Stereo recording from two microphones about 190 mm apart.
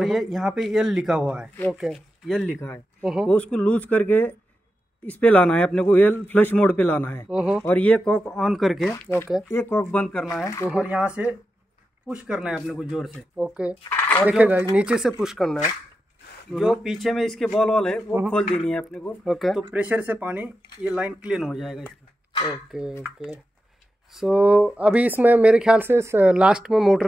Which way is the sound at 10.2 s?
15° left (ahead or behind).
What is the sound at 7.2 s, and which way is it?
A man's voice, 5° right (ahead or behind).